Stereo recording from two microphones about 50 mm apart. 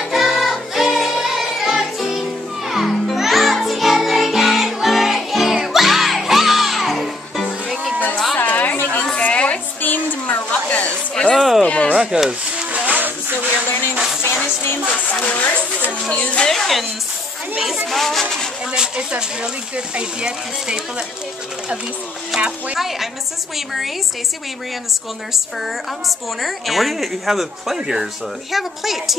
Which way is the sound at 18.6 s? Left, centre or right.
Centre.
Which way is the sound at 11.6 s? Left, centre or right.
Left.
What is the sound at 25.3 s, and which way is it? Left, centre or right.
A woman's voice, centre.